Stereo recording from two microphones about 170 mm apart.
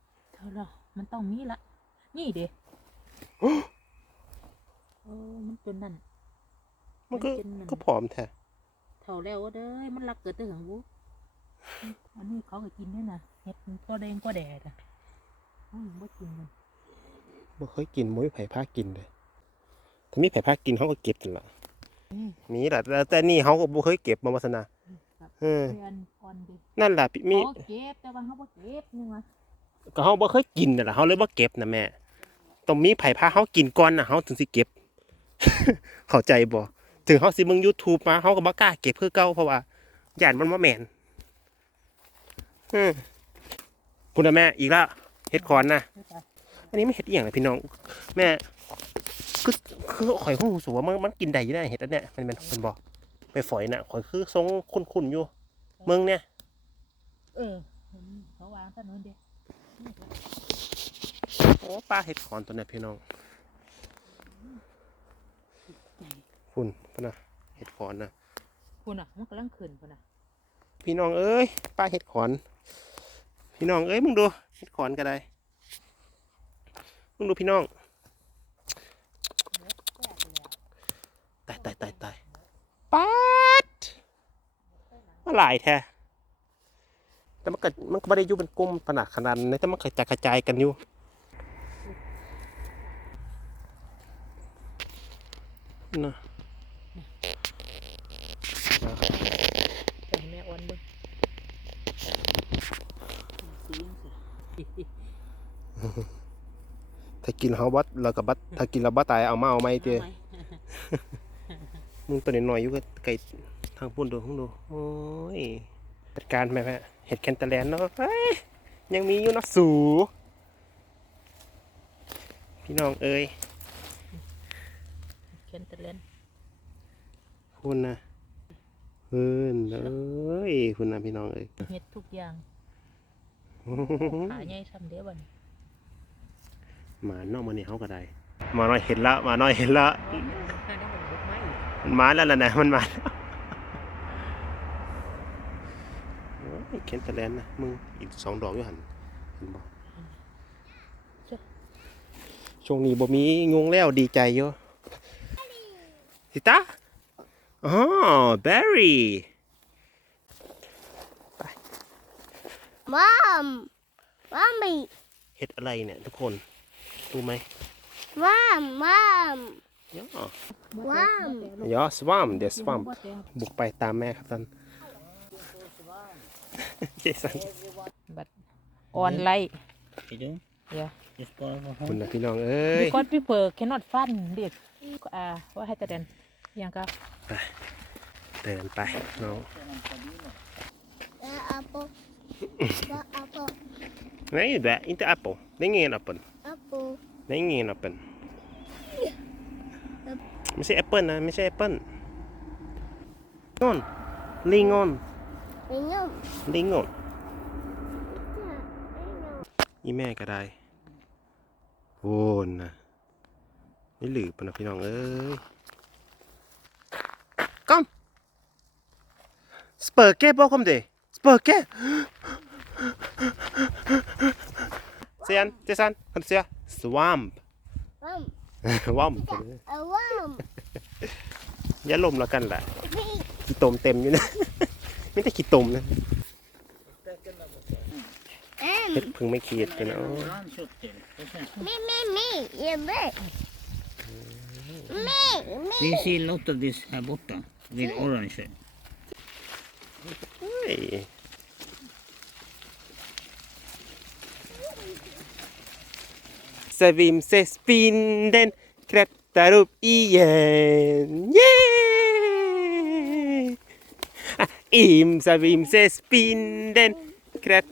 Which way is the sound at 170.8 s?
60° right (ahead or behind).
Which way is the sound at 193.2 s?
25° right (ahead or behind).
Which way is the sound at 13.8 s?
90° right.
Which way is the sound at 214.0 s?
Centre (ahead or behind).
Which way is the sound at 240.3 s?
25° right (ahead or behind).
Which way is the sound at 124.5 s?
30° left (ahead or behind).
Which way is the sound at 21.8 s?
20° right (ahead or behind).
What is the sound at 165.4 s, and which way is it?
Speech, centre (ahead or behind).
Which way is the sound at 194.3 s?
10° right (ahead or behind).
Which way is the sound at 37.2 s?
35° right (ahead or behind).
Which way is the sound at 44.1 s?
35° right (ahead or behind).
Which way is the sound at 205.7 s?
20° left (ahead or behind).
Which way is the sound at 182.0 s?
10° left (ahead or behind).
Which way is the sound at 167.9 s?
30° right (ahead or behind).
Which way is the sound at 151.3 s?
45° right (ahead or behind).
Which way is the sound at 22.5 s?
5° right (ahead or behind).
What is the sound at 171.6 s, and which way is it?
Speech, 10° right (ahead or behind).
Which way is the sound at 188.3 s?
Centre (ahead or behind).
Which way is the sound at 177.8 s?
Centre (ahead or behind).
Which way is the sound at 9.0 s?
65° right (ahead or behind).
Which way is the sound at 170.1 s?
5° left (ahead or behind).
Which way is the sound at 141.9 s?
Centre (ahead or behind).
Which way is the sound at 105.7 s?
Centre (ahead or behind).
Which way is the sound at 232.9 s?
25° right (ahead or behind).